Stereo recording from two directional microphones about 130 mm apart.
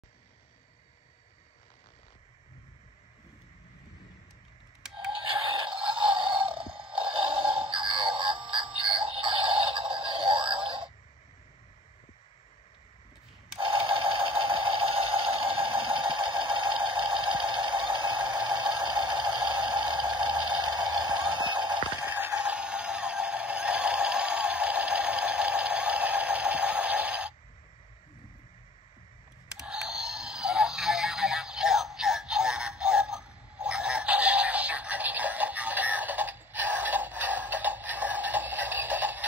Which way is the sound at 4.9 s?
40° right (ahead or behind).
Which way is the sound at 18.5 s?
35° right (ahead or behind).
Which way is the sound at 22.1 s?
15° right (ahead or behind).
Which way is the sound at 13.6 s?
40° right (ahead or behind).